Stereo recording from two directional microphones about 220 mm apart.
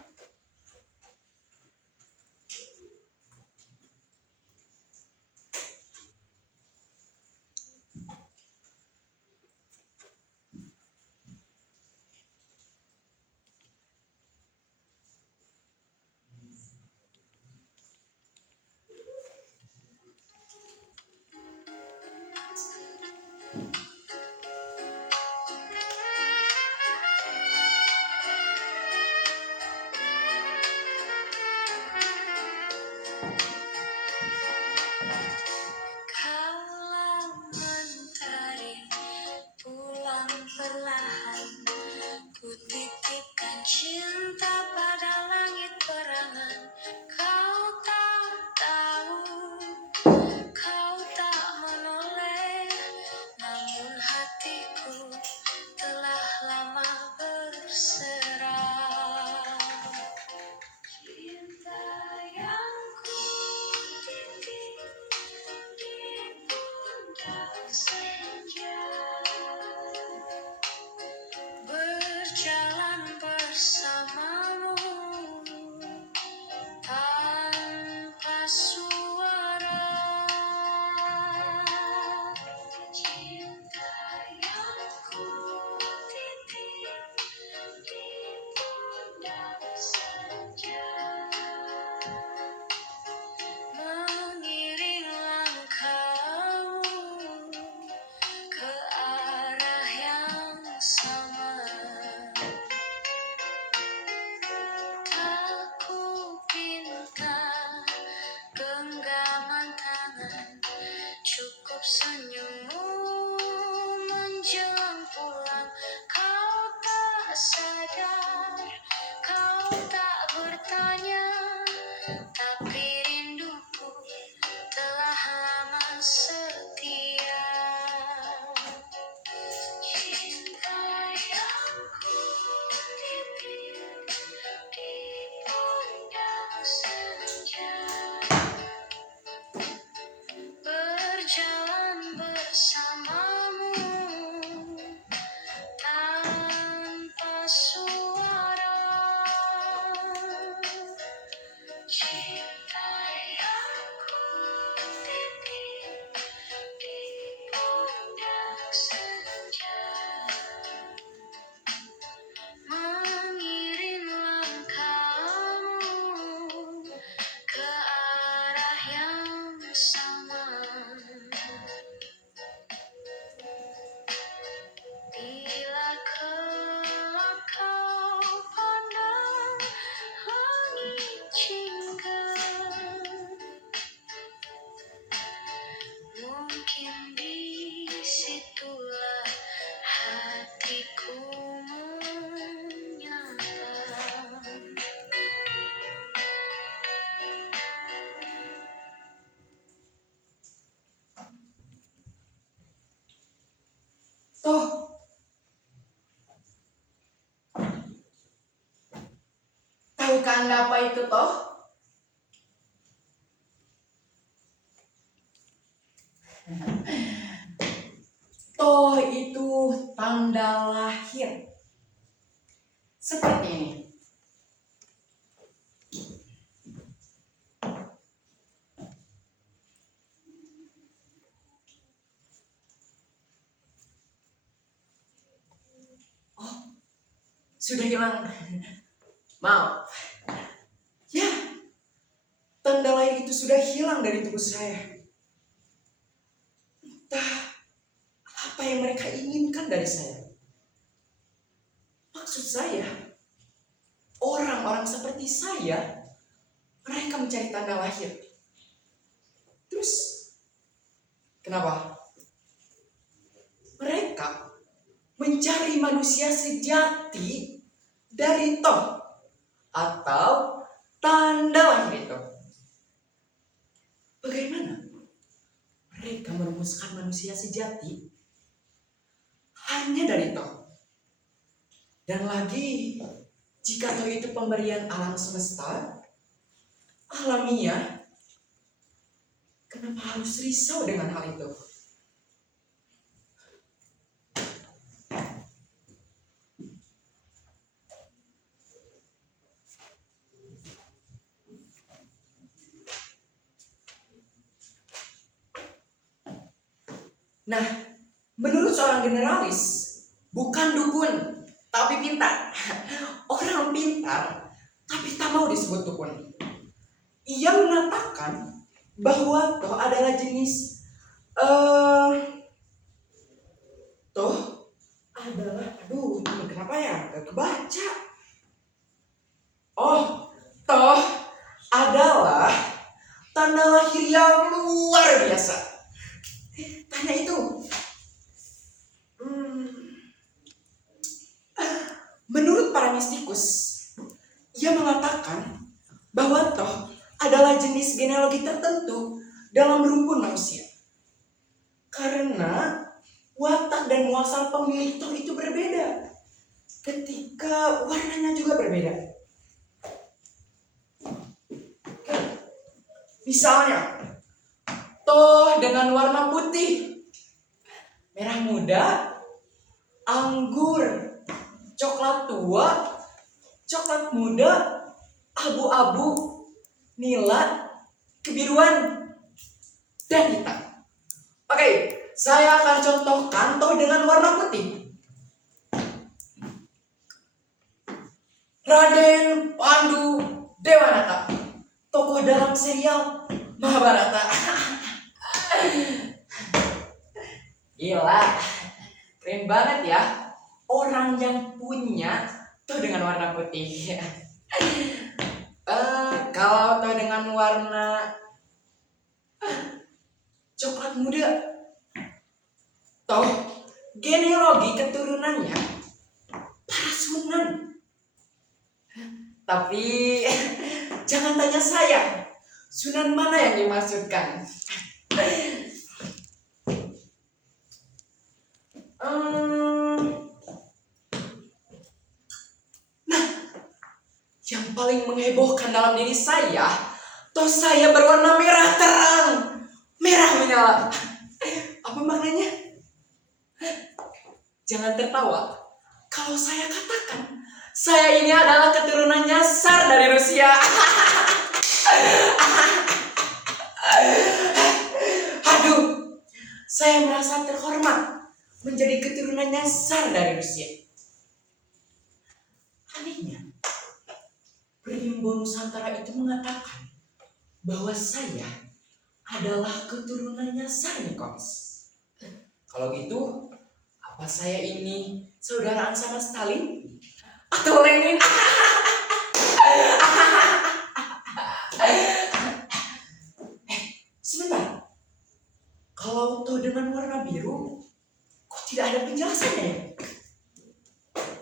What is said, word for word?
Bukan apa itu toh? Toh itu tanda lahir. Seperti ini. Oh, sudah hilang. Maaf. Ya, tanda lahir itu sudah hilang dari tubuh saya. Entah Apa yang mereka inginkan dari saya? Maksud saya, orang-orang seperti saya, mereka mencari tanda lahir. Terus, kenapa? Mereka mencari manusia sejati dari toh atau tanda lahir itu. Bagaimana mereka merumuskan manusia sejati? Hanya dari toh. Dan lagi, jika toh itu pemberian alam semesta, alamiah, kenapa harus risau dengan hal itu? Nah, menurut seorang generalis, bukan dukun, tapi pintar. Orang pintar, tapi tak mau disebut dukun. Ia mengatakan bahwa toh adalah jenis uh, toh adalah, aduh, ini kenapa ya? Gak kebaca. Oh, toh adalah tanda lahir yang luar biasa. Tanya itu hmm, menurut para mistikus, ia mengatakan bahwa toh adalah jenis genealogi tertentu dalam rumpun manusia. Karena watak dan muasal pemilik toh itu berbeda, ketika warnanya juga berbeda. Misalnya, toh dengan warna putih, merah muda, anggur, coklat tua, coklat muda, abu-abu, nila, kebiruan, dan hitam. Oke, saya akan contohkan toh dengan warna putih. Raden Pandu Dewanata, tokoh dalam serial Mahabharata. Gila, keren banget ya orang yang punya toh dengan warna putih. uh, kalau toh dengan warna uh, coklat muda, toh genealogi keturunannya para Sunan. Tapi jangan tanya saya, Sunan mana yang dimaksudkan. Hmm. Nah, yang paling menghebohkan dalam diri saya, toh saya berwarna merah terang, merah menyala. Apa maknanya? Jangan tertawa kalau saya katakan saya ini adalah keturunannya Tsar dari Rusia. Aduh, saya merasa terhormat menjadi keturunannya Tsar dari Rusia. Anehnya, Primbon Nusantara itu mengatakan bahwa saya adalah keturunannya Tsar Nicholas. Kalau gitu, apa saya ini saudaraan sama Stalin atau Lenin? Eh, sebentar. Kalau toh dengan warna biru, kok tidak ada penjelasannya ya?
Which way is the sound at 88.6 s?
35° left (ahead or behind).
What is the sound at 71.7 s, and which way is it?
Music, 40° left (ahead or behind).